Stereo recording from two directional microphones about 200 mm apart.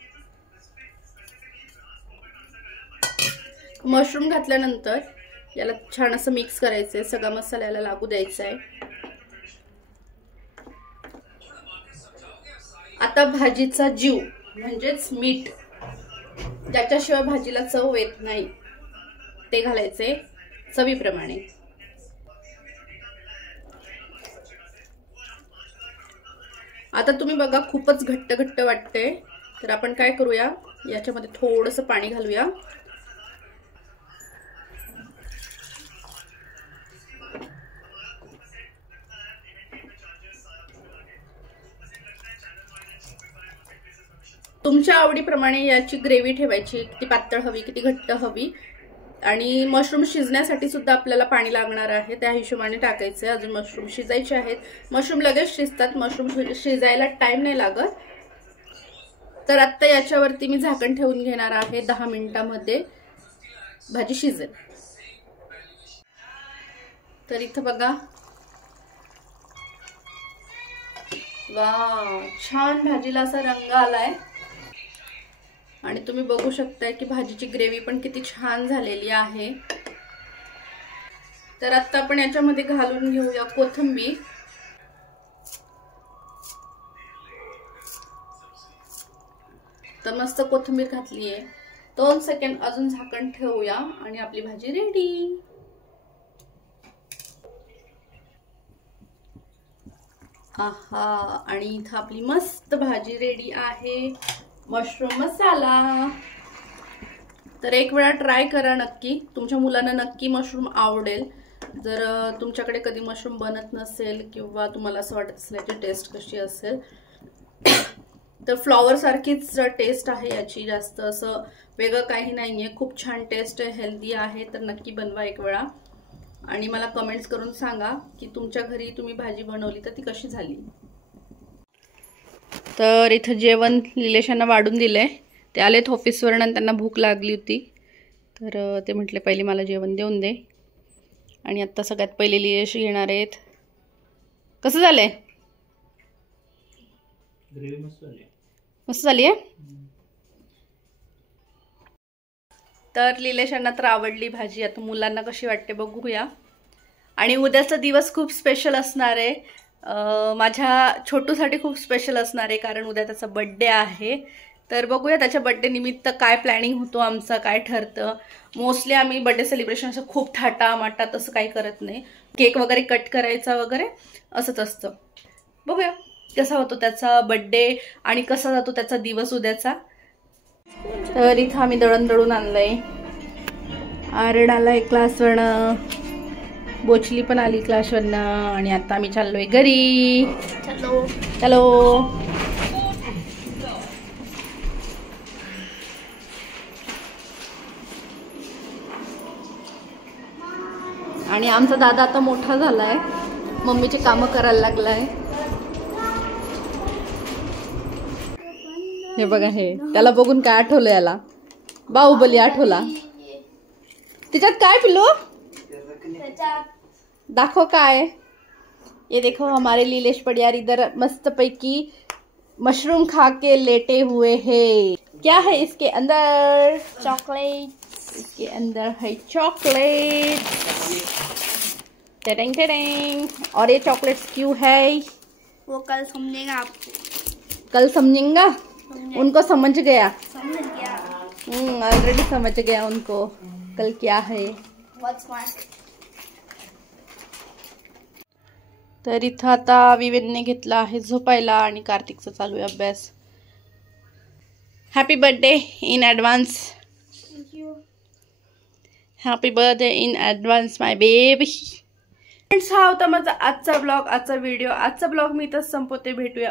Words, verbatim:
Mushroom घातल्यानंतर याला छान असं मिक्स करायचं आहे, सगळा मसाला याला लागू द्यायचा आहे। आता भाजीचा जीव म्हणजेच मीठ, ज्याच्याशिवाय भाजीला चव येत नाही ते घालायचे चवीप्रमाणे। आता तुम्ही बघा खूपच घट्ट घट्ट वाटते, तर आपण काय करूया, याच्यामध्ये थोडंसं पाणी घालूया। तुमच्या आवडीप्रमाणे याची ग्रेव्ही ठेवायची, किती पातळ हवी किती घट्ट हवी, आणि मशरूम शिजण्यासाठी सुद्धा आपल्याला पाणी लागणार आहे, त्या हिशोबाने टाकायचे। अजून मशरूम शिजायचे आहेत, मशरूम लगेच शिजतात, मशरूम शिजायला टाइम नाही लागत। तर आता याच्यावरती मी झाकण ठेवून घेणार आहे, दहा मिनिटांमध्ये भाजी शिजेल। तर इथं बघा, वाव, छान भाजीला असा रंग आलाय, आणि तुम्ही बघू शकताय की भाजीची ग्रेव्ही पण किती छान झालेली आहे। तर आता आपण याच्यामध्ये घालून घेऊया कोथिंबीर। तर मस्त कोथिंबीर घातली आहे, दोन सेकंड अजून झाकण ठेवूया आणि आपली भाजी रेडी। आहा, आणि इथं आपली मस्त भाजी रेडी आहे, मशरूम मसाला। तर एक वेळा ट्राय करा नक्की, तुमच्या मुलांना नक्की मशरूम आवडेल। जर तुमच्याकडे कधी मशरूम बनत नसेल किंवा तुम्हाला असं वाटत असेल याची टेस्ट कशी असेल, तर फ्लॉवर सारखीच टेस्ट आहे याची, जास्त असं वेगळं काही नाहीये, खूप छान टेस्ट आहे, हेल्दी आहे। तर नक्की बनवा एक वेळा आणि मला कमेंट्स करून सांगा की तुमच्या घरी तुम्ही भाजी बनवली तर ती कशी झाली। तर इथं जेवण निलेशांना वाढून दिलंय, ते आलेत ऑफिसवरून आणि त्यांना भूक लागली होती, तर ते म्हटले पहिले मला जेवण देऊन दे। आणि आता सगळ्यात पहिले निलेश घेणार आहेत। कसं झालंय? ग्रेव्ही मस्त झाली, मस्त झाली आहे। तर निलेशांना तर आवडली भाजी, आता मुलांना कशी वाटते बघूया। आणि उद्याचा दिवस खूप स्पेशल असणार आहे, माझ्या छोटूसाठी खूप स्पेशल असणार आहे, कारण उद्या त्याचा बर्थडे आहे। तर बघूया त्याच्या बर्थडे निमित्त काय प्लॅनिंग होतो आमचं, काय ठरतं। मोस्टली आम्ही बर्थडे सेलिब्रेशन असं खूप थाटा माटा तसं काही करत नाही, केक वगैरे कट करायचा वगैरे असंच असतं। बघूया कसा होतो त्याचा बर्थडे आणि कसा जातो त्याचा दिवस उद्याचा। तर इथं आम्ही दळण दळून आणलंय, आरड आलाय क्लासवरनं, बोचली पण आली क्लासवरनं, आणि आता आम्ही चाललोय घरी। चलो चलो। आणि आमचा दादा आता मोठा झालाय, मम्मीचे कामं करायला लागलाय। हे बघा, हे त्याला बघून काय आठवलं, याला बाहुबली आठवला। तिच्यात काय पिलो दाखव काय, ये देखो हमारे लीलेश पडियार इधर मस्त पैकी मशरूम खा के लेटे हुए हैं। क्या है इसके अंदर? चॉकलेट। इसके अंदर है चॉकलेट, टेरेंग टेरेंग। और ये चॉकलेट्स क्यों है वो कल समझेगा आपको, कल समझेगा, उनको समझ गया, समझ गया, हम्म ऑलरेडी समझ गया उनको कल क्या है। What's smart? तर इथं आता विवेकने घेतला आहे झोपायला आणि कार्तिकचा चालू आहे अभ्यास। Happy birthday in advance. Thank you. Happy birthday in advance my baby. Friends, हा होता माझा आजचा ब्लॉग, आजचा व्हिडिओ। आजचा ब्लॉग मी इथंच संपवते, भेटूया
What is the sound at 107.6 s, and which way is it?
A woman's voice, 65° left (ahead or behind).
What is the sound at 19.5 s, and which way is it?
A woman's voice, 65° left (ahead or behind).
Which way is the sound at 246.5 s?
15° right (ahead or behind).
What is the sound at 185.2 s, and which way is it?
A woman's voice, centre (ahead or behind).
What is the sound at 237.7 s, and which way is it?
A woman's voice, 20° right (ahead or behind).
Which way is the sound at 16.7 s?
55° left (ahead or behind).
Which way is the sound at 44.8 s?
65° left (ahead or behind).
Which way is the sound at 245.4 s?
20° right (ahead or behind).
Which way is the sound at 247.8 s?
20° right (ahead or behind).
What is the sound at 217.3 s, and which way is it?
A woman's voice, 20° right (ahead or behind).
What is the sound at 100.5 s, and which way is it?
A woman's voice, 55° left (ahead or behind).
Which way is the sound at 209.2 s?
25° right (ahead or behind).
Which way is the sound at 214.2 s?
20° right (ahead or behind).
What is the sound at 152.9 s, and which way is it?
A woman's voice, 5° left (ahead or behind).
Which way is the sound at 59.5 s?
55° left (ahead or behind).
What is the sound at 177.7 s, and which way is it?
Speech, 10° left (ahead or behind).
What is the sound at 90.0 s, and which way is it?
A woman's voice, 65° left (ahead or behind).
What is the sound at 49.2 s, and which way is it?
A woman's voice, 65° left (ahead or behind).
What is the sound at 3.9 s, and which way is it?
A woman's voice, 60° left (ahead or behind).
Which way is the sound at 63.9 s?
55° left (ahead or behind).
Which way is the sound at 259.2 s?
5° right (ahead or behind).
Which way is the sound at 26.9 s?
55° left (ahead or behind).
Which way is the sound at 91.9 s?
65° left (ahead or behind).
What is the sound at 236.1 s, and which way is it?
Speech, centre (ahead or behind).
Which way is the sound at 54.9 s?
65° left (ahead or behind).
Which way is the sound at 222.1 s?
20° right (ahead or behind).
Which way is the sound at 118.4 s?
65° left (ahead or behind).